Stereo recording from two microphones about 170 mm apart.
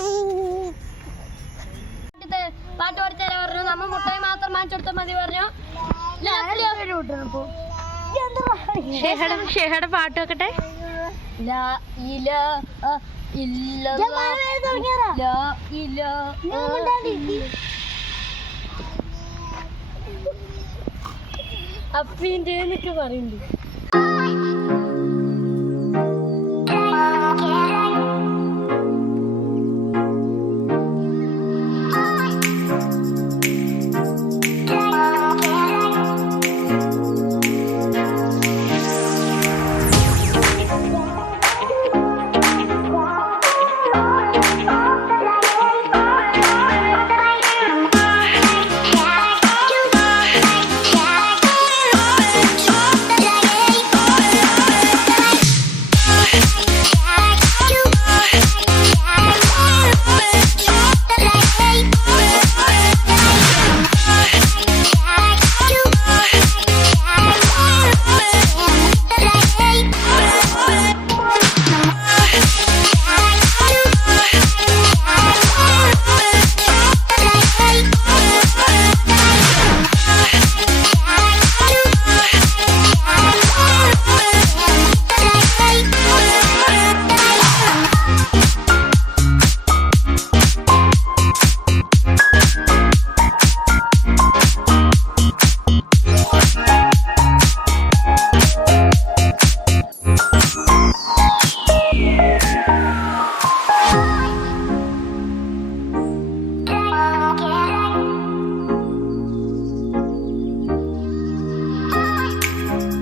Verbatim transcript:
പാട്ട് പഠിച്ചാൽ പറഞ്ഞു നമ്മ മുട്ടായി മാത്രം വാങ്ങിച്ചെടുത്താൽ മതി പറഞ്ഞു. ഷെഹയുടെ പാട്ട് വെക്കട്ടെ. അപ്പിന്റെ എന്നൊക്കെ പറയുന്നുണ്ട്.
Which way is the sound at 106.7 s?
Centre (ahead or behind).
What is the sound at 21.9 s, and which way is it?
Speech, 35° left (ahead or behind).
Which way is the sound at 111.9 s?
Centre (ahead or behind).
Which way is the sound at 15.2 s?
30° left (ahead or behind).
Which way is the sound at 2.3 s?
25° left (ahead or behind).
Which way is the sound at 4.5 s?
25° left (ahead or behind).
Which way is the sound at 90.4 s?
Centre (ahead or behind).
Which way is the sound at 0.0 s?
10° right (ahead or behind).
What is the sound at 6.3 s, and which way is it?
Speech, centre (ahead or behind).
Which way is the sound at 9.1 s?
5° left (ahead or behind).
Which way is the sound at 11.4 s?
35° left (ahead or behind).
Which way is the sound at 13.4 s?
30° left (ahead or behind).